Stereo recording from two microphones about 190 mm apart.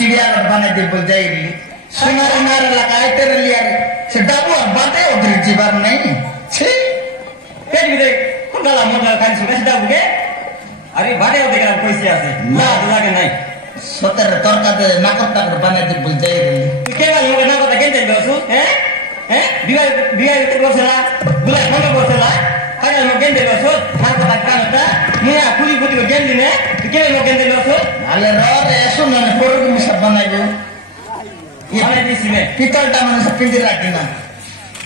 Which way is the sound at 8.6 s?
55° right (ahead or behind).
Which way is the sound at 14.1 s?
55° right (ahead or behind).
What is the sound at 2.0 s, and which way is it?
A man's voice, 55° right (ahead or behind).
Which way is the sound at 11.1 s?
55° right (ahead or behind).